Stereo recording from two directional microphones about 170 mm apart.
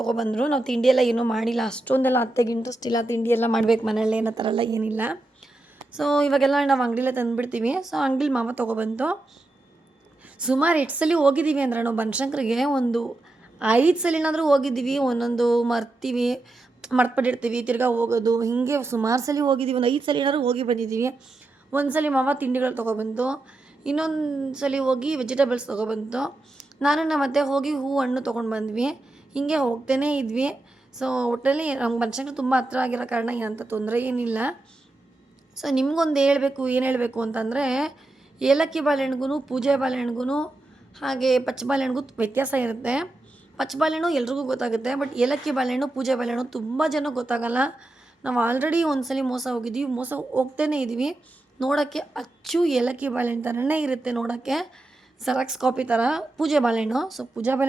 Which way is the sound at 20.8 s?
20° right (ahead or behind).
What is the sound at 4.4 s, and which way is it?
A woman's voice, 30° right (ahead or behind).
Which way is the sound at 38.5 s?
5° right (ahead or behind).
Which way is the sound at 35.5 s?
Centre (ahead or behind).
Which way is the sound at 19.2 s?
20° right (ahead or behind).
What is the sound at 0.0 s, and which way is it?
A woman's voice, 5° left (ahead or behind).